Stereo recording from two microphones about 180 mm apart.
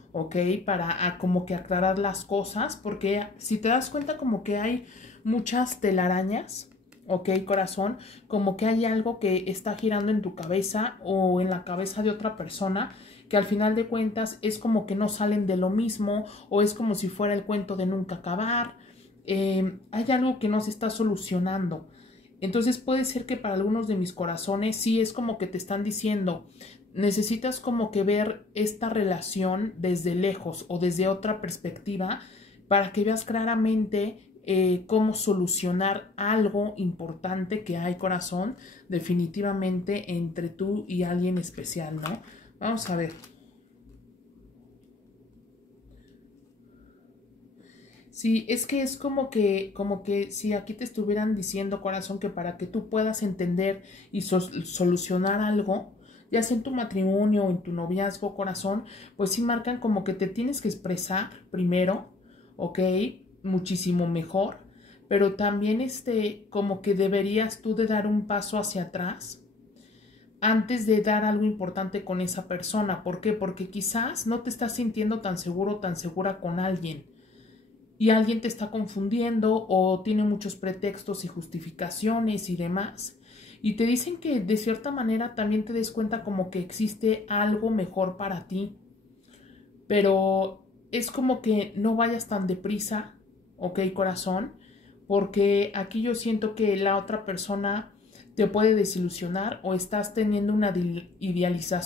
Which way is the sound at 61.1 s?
35° left (ahead or behind).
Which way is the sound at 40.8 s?
45° left (ahead or behind).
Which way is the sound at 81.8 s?
35° left (ahead or behind).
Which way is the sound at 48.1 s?
40° left (ahead or behind).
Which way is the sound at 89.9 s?
35° left (ahead or behind).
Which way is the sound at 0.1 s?
40° left (ahead or behind).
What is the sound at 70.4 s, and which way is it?
A woman's voice, 40° left (ahead or behind).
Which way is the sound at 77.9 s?
35° left (ahead or behind).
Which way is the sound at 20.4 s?
30° left (ahead or behind).